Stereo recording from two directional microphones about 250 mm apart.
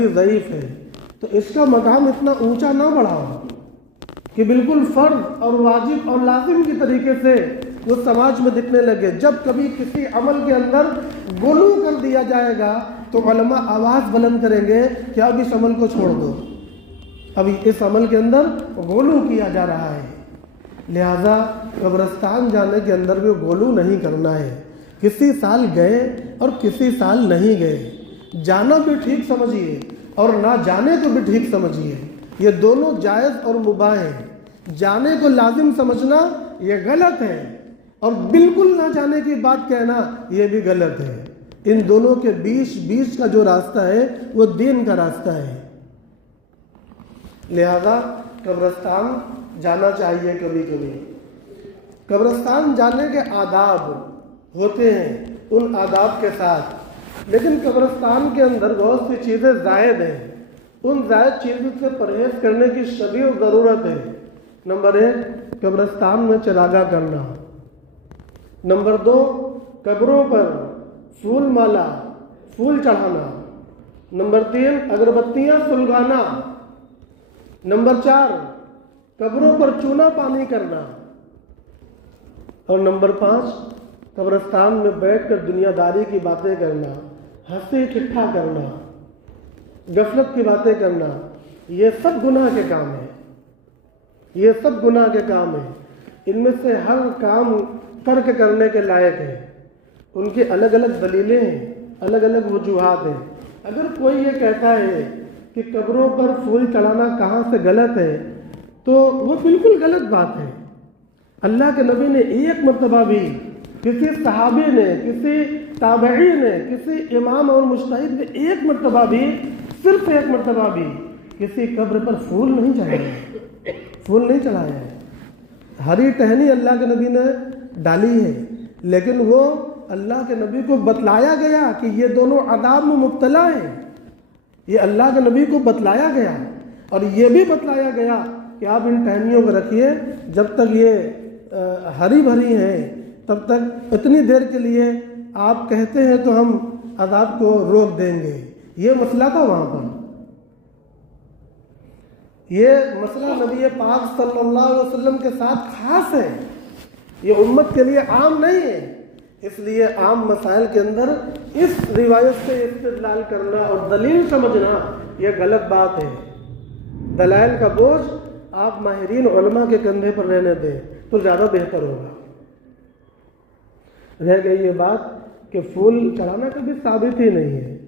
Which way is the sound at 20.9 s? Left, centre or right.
Left.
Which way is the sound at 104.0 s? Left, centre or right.
Left.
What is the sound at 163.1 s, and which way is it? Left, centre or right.
A man's voice, left.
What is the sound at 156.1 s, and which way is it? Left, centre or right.
A man's voice, left.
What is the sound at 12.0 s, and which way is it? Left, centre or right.
A woman's voice, left.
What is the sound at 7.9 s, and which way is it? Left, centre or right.
A woman's voice, left.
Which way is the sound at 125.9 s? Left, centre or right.
Left.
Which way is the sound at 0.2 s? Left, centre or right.
Left.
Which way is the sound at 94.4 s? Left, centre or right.
Left.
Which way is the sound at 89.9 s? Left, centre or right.
Left.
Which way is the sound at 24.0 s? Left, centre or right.
Left.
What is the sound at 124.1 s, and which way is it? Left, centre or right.
A man's voice, left.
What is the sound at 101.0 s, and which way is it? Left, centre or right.
A man's voice, left.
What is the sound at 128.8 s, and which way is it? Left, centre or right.
A man's voice, left.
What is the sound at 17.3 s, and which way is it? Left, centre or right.
A woman's voice, left.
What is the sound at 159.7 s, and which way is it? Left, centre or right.
A man's voice, left.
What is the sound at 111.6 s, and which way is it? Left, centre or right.
A man's voice, left.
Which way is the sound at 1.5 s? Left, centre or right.
Left.